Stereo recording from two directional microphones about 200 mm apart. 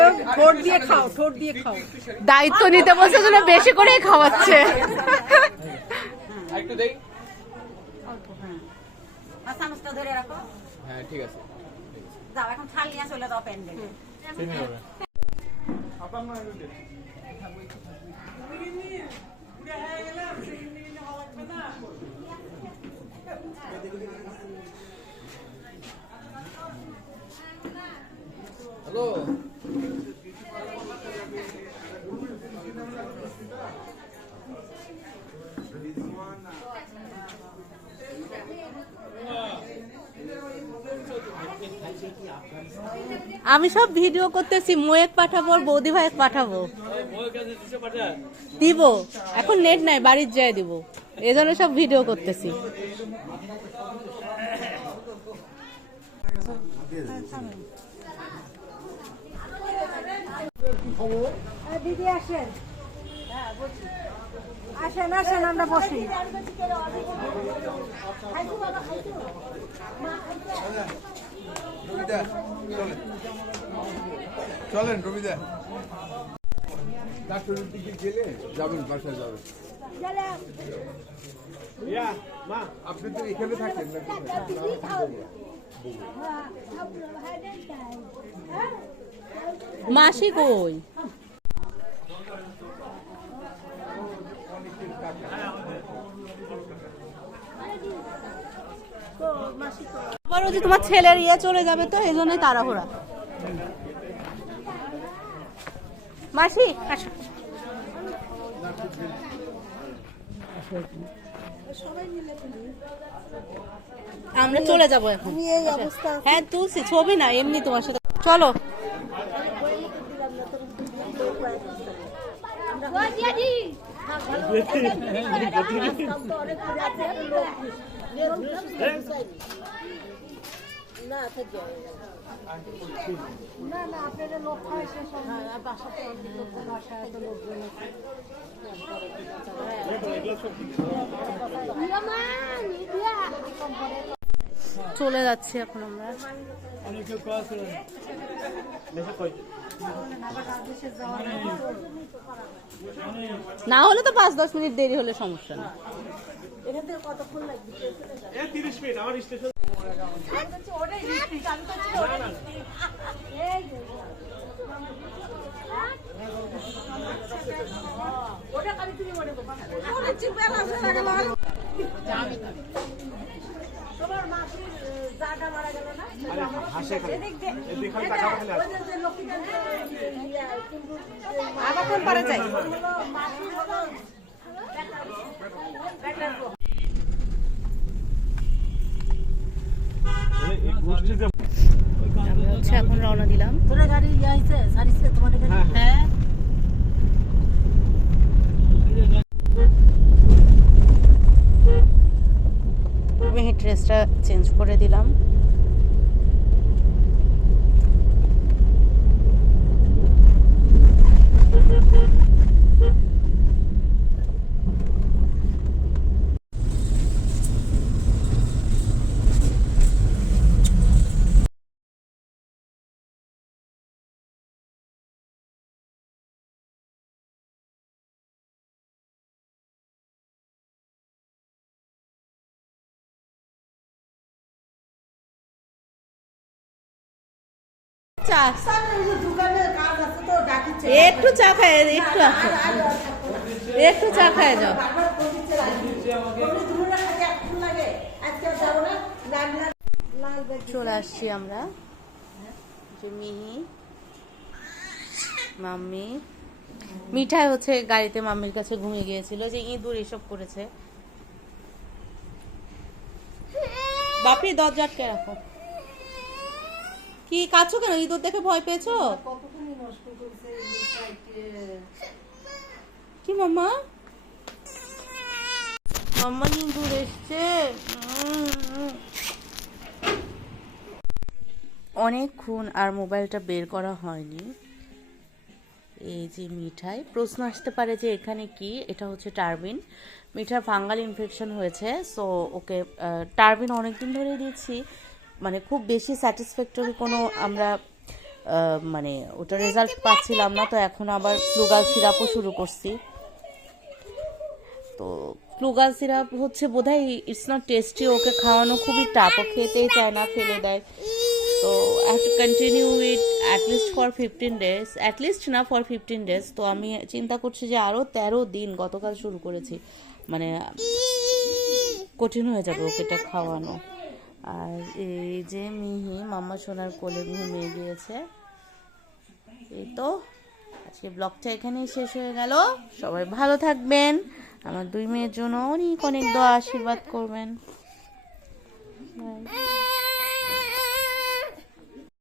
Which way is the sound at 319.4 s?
25° right (ahead or behind).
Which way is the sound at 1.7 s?
10° right (ahead or behind).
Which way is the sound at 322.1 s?
30° right (ahead or behind).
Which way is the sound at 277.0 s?
10° right (ahead or behind).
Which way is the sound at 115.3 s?
15° right (ahead or behind).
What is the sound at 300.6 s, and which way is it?
Speech, 15° right (ahead or behind).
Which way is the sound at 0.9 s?
30° right (ahead or behind).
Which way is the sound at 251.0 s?
15° left (ahead or behind).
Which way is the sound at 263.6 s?
Centre (ahead or behind).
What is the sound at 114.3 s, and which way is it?
A woman's voice, 40° right (ahead or behind).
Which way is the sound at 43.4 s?
10° right (ahead or behind).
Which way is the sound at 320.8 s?
5° right (ahead or behind).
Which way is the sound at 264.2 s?
30° right (ahead or behind).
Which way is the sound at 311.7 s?
5° right (ahead or behind).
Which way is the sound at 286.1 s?
Centre (ahead or behind).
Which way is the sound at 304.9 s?
15° right (ahead or behind).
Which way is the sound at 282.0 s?
5° left (ahead or behind).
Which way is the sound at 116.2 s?
35° right (ahead or behind).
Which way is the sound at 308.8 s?
10° right (ahead or behind).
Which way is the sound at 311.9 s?
25° right (ahead or behind).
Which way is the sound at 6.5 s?
20° right (ahead or behind).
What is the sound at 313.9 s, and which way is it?
A woman's voice, 40° right (ahead or behind).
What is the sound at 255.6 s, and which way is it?
Speech, 5° left (ahead or behind).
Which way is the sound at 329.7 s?
15° left (ahead or behind).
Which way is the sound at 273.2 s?
25° right (ahead or behind).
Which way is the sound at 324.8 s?
Centre (ahead or behind).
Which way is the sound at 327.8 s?
15° left (ahead or behind).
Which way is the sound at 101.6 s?
40° right (ahead or behind).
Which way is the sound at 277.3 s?
20° right (ahead or behind).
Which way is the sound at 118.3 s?
10° right (ahead or behind).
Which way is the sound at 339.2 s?
5° right (ahead or behind).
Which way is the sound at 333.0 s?
10° left (ahead or behind).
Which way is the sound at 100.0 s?
30° right (ahead or behind).